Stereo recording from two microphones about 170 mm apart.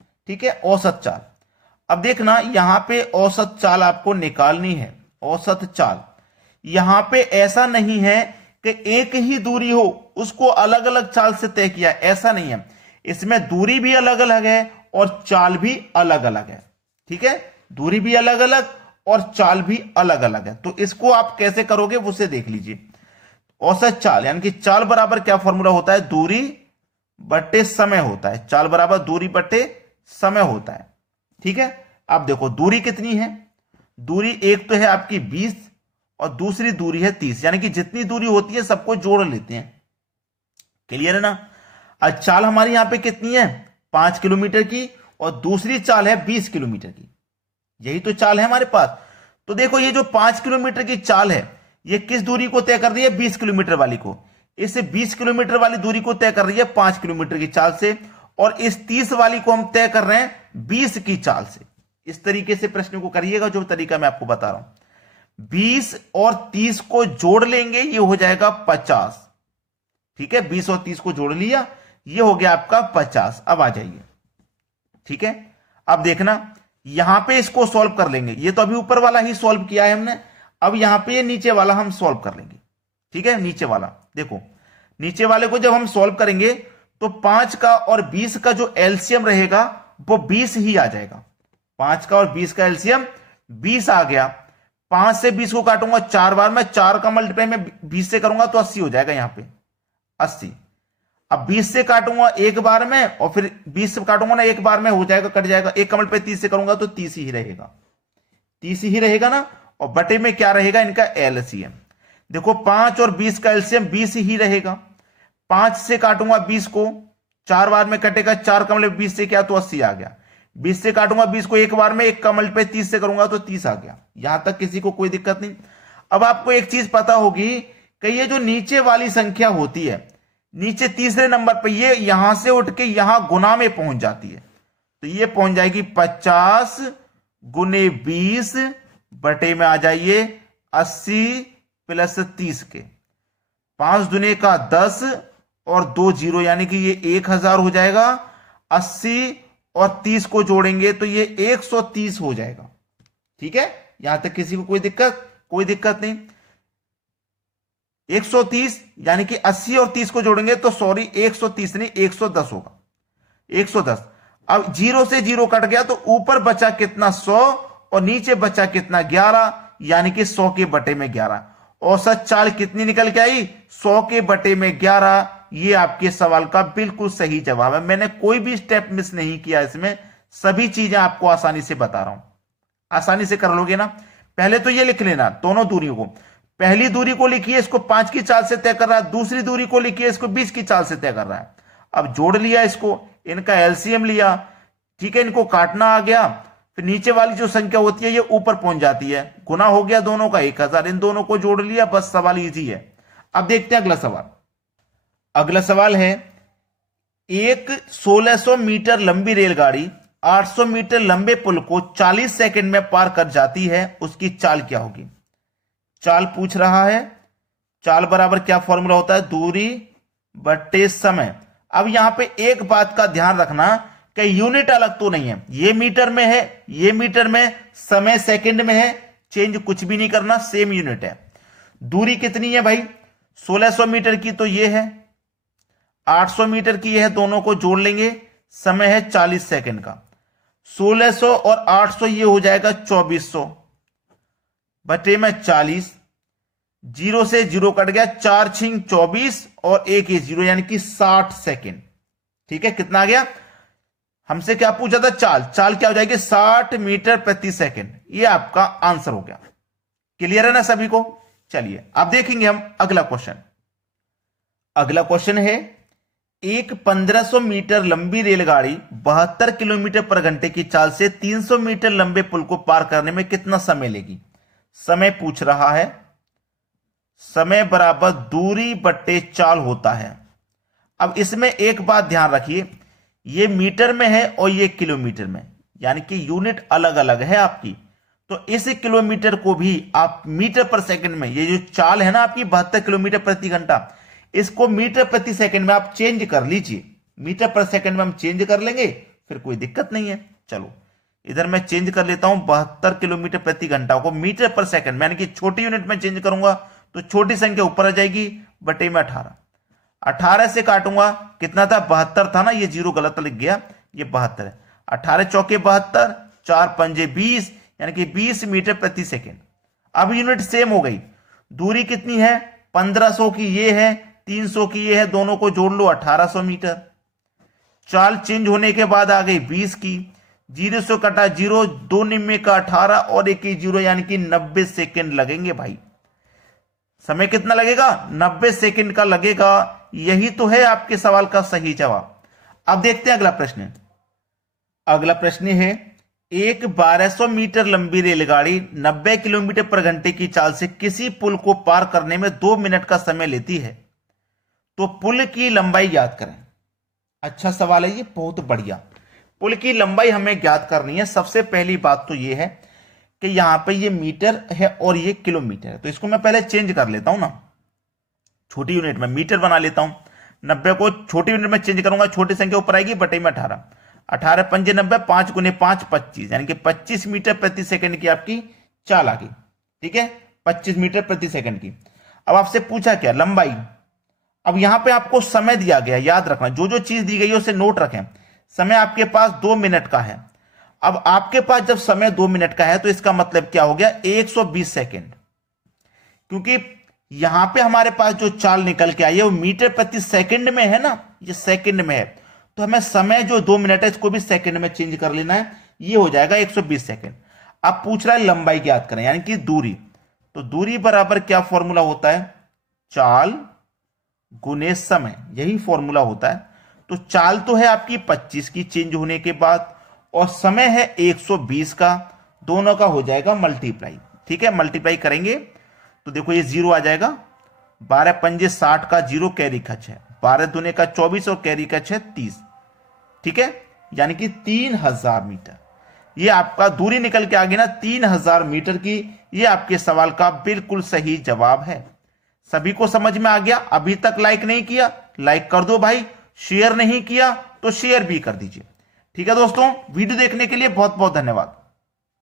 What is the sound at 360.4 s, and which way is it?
A man's voice, 20° left (ahead or behind).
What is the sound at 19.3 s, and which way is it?
A man's voice, 60° left (ahead or behind).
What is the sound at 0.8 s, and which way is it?
Speech, 25° left (ahead or behind).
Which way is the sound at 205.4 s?
30° left (ahead or behind).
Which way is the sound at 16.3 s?
25° left (ahead or behind).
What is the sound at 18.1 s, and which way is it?
Speech, 25° left (ahead or behind).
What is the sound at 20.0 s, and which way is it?
Speech, 25° left (ahead or behind).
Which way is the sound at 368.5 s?
25° left (ahead or behind).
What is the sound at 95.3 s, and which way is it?
A man's voice, 20° left (ahead or behind).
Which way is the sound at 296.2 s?
25° left (ahead or behind).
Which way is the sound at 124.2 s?
30° left (ahead or behind).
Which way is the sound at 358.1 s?
35° left (ahead or behind).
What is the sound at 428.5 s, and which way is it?
Speech, 20° left (ahead or behind).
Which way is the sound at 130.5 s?
20° left (ahead or behind).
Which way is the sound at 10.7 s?
25° left (ahead or behind).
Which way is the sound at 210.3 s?
20° left (ahead or behind).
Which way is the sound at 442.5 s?
20° left (ahead or behind).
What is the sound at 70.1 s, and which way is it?
Speech, 20° left (ahead or behind).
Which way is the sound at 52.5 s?
25° left (ahead or behind).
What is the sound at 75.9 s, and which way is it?
Speech, 20° left (ahead or behind).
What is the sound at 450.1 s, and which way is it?
Speech, 25° left (ahead or behind).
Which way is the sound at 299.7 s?
20° left (ahead or behind).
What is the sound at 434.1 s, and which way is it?
Speech, 30° left (ahead or behind).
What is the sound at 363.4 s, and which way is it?
A man's voice, 20° left (ahead or behind).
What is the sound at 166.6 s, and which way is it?
A man's voice, 15° left (ahead or behind).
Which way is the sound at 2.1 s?
25° left (ahead or behind).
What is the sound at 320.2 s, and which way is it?
Speech, 20° left (ahead or behind).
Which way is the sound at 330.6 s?
20° left (ahead or behind).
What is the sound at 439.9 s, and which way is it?
Speech, 25° left (ahead or behind).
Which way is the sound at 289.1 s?
25° left (ahead or behind).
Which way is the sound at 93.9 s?
20° left (ahead or behind).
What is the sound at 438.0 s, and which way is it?
Speech, 25° left (ahead or behind).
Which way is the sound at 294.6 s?
50° right (ahead or behind).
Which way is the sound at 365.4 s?
25° left (ahead or behind).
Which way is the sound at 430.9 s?
40° left (ahead or behind).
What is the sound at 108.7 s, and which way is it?
A man's voice, 30° left (ahead or behind).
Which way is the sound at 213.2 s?
20° left (ahead or behind).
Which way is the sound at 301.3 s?
20° left (ahead or behind).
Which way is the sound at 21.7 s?
45° left (ahead or behind).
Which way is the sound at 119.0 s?
20° left (ahead or behind).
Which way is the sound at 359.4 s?
5° right (ahead or behind).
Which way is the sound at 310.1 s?
20° left (ahead or behind).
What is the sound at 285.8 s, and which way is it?
A man's voice, 20° left (ahead or behind).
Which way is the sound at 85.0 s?
25° left (ahead or behind).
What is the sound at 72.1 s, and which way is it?
Speech, 20° left (ahead or behind).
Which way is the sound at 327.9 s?
20° left (ahead or behind).